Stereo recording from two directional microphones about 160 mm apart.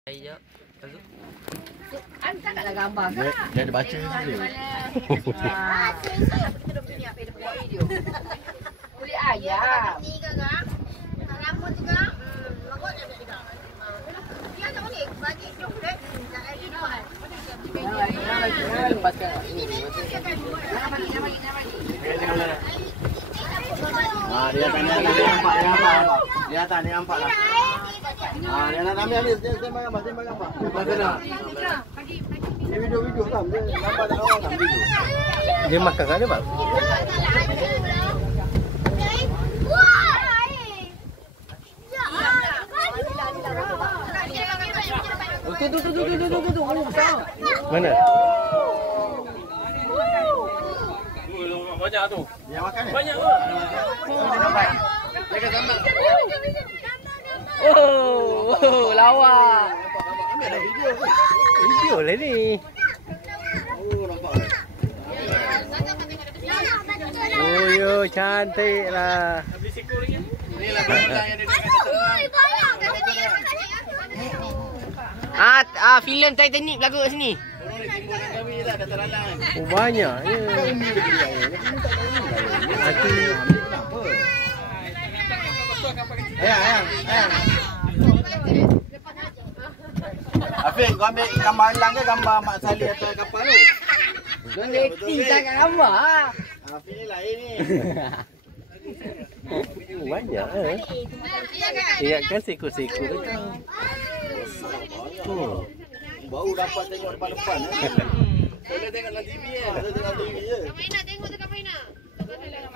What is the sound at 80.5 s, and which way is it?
Speech, 75° left (ahead or behind).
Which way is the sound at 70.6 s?
70° left (ahead or behind).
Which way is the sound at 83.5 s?
75° left (ahead or behind).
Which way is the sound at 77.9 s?
70° left (ahead or behind).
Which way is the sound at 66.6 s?
75° left (ahead or behind).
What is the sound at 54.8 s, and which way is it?
Speech, 80° left.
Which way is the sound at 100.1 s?
15° left (ahead or behind).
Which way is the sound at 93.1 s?
90° left.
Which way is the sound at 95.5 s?
75° left (ahead or behind).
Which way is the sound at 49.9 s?
30° left (ahead or behind).